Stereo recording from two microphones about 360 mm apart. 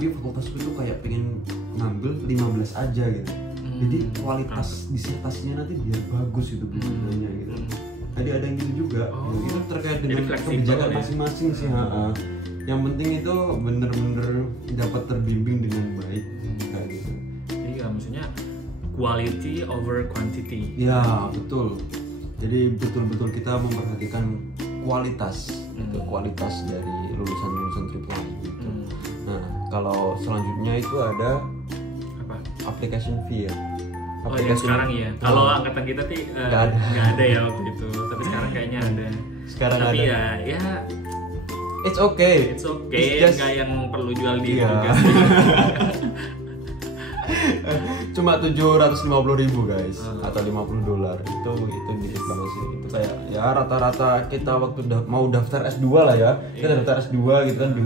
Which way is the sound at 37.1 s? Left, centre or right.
Centre.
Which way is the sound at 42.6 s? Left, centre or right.
Centre.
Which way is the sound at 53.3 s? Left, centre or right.
Centre.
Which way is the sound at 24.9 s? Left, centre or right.
Centre.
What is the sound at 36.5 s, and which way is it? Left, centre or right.
Speech, centre.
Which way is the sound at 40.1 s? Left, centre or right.
Centre.